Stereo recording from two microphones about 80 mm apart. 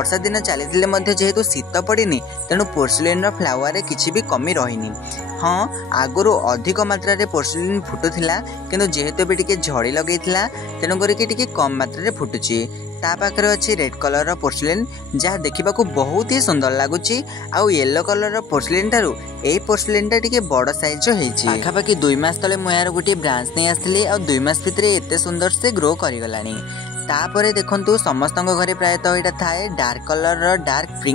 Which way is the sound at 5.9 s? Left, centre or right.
Left.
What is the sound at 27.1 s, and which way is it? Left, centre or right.
Speech, left.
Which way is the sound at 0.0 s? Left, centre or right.
Left.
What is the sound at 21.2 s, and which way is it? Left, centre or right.
Speech, left.